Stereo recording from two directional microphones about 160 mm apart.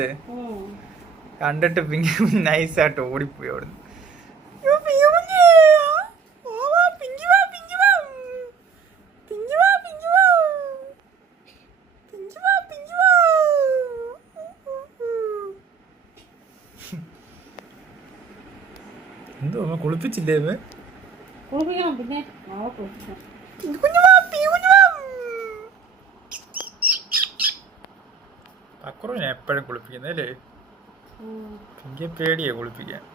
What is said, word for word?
കണ്ടിട്ട് പിങ്കി നൈസായിട്ട് ഓടിപ്പോയി അവിടുന്ന്. എന്തോ കുളിപ്പിച്ചില്ലേ? പക്രുവിനെ എപ്പോഴും കുളിപ്പിക്കുന്നല്ലേ? എനിക്ക് പേടിയാ കുളിപ്പിക്കാൻ.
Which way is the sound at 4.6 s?
5° right (ahead or behind).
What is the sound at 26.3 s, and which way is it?
Bird, 65° right (ahead or behind).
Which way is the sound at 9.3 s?
15° right (ahead or behind).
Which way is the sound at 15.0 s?
15° right (ahead or behind).